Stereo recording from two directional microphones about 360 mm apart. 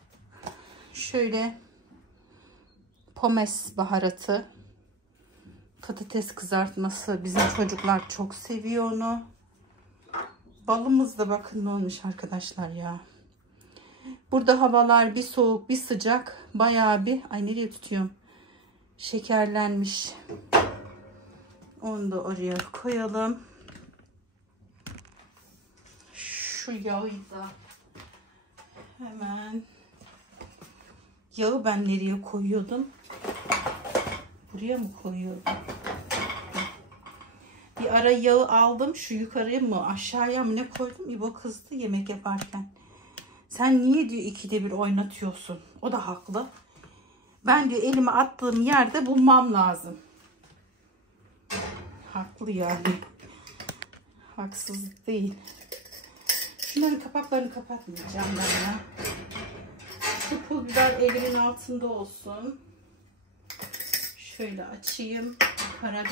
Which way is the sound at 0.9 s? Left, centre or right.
Centre.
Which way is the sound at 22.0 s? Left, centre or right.
Centre.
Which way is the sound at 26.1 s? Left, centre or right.
Centre.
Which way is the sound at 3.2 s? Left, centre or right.
Centre.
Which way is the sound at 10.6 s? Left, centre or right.
Centre.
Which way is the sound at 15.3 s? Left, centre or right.
Centre.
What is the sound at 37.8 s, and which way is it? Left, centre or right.
Speech, right.